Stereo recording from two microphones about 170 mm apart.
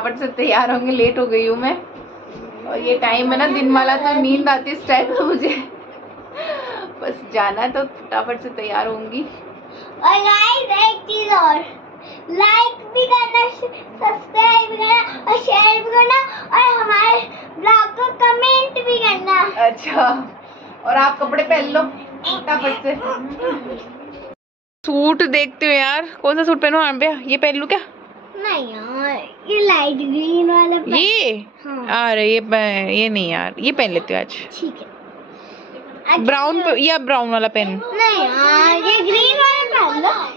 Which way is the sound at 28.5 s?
60° right (ahead or behind).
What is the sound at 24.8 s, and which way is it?
Speech, 15° left (ahead or behind).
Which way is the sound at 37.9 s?
65° right (ahead or behind).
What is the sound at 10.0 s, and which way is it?
A child's voice, 35° left (ahead or behind).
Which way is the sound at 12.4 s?
25° left (ahead or behind).